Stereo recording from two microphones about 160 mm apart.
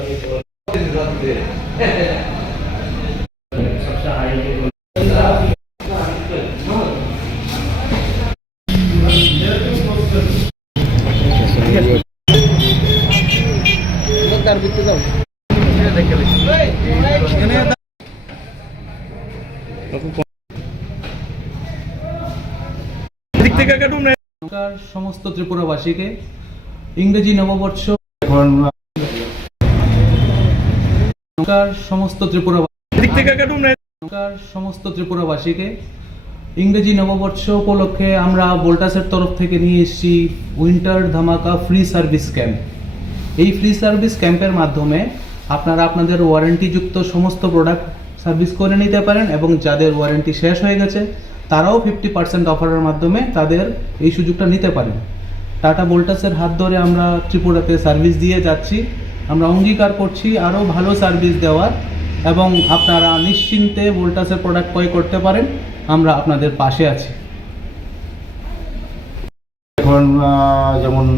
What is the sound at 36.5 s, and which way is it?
A man's voice, 20° right (ahead or behind).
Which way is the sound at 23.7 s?
80° right.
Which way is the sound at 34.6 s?
20° right (ahead or behind).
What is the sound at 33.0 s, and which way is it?
Speech, 90° right.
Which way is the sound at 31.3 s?
20° right (ahead or behind).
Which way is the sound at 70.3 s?
5° left (ahead or behind).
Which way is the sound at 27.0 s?
20° right (ahead or behind).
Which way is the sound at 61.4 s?
15° right (ahead or behind).